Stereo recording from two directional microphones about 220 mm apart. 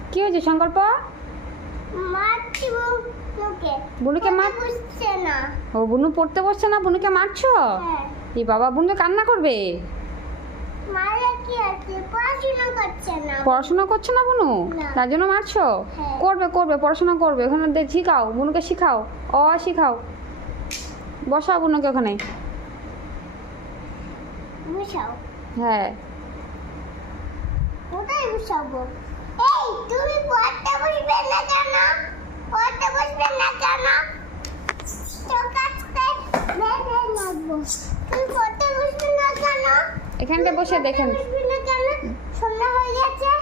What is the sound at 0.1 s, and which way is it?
A woman's voice, 25° right (ahead or behind).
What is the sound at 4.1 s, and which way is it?
A woman's voice, 25° right (ahead or behind).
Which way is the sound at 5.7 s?
25° right (ahead or behind).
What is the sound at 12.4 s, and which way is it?
A woman's voice, 20° right (ahead or behind).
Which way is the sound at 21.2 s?
20° right (ahead or behind).